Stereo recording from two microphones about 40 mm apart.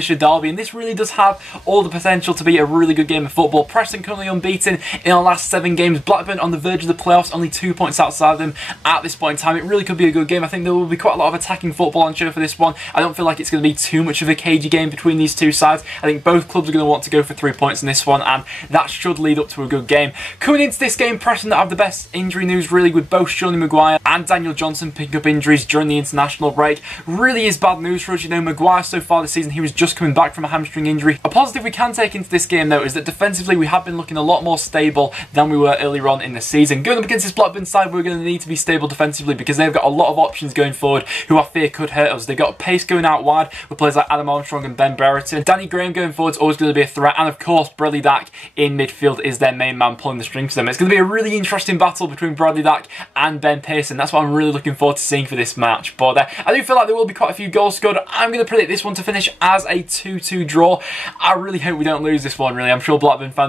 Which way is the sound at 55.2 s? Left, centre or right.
Centre.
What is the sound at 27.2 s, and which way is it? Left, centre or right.
Speech, right.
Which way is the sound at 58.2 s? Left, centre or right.
Right.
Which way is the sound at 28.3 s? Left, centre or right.
Centre.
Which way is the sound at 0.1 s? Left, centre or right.
Centre.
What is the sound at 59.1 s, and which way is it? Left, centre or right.
Speech, right.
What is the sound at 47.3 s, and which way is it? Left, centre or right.
Speech, right.